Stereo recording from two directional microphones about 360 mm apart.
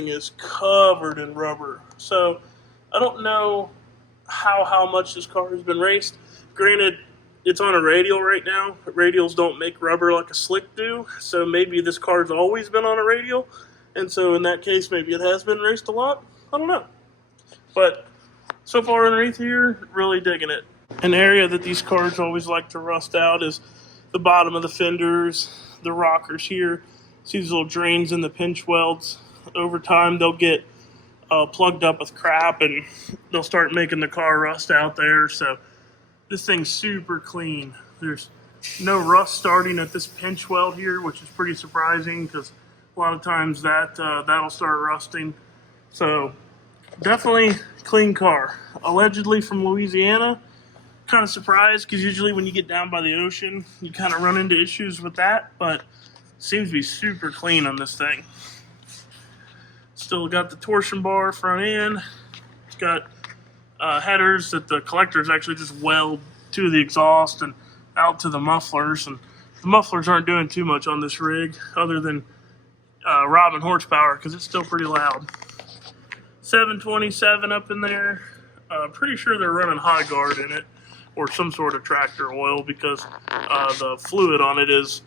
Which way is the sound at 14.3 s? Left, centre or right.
Centre.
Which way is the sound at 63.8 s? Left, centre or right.
Centre.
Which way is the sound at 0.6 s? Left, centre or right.
Centre.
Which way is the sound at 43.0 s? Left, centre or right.
Centre.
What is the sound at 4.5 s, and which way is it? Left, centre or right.
Speech, centre.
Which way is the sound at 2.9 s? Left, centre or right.
Centre.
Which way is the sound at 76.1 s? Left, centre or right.
Centre.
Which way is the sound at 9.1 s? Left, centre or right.
Centre.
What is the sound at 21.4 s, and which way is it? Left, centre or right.
A man's voice, centre.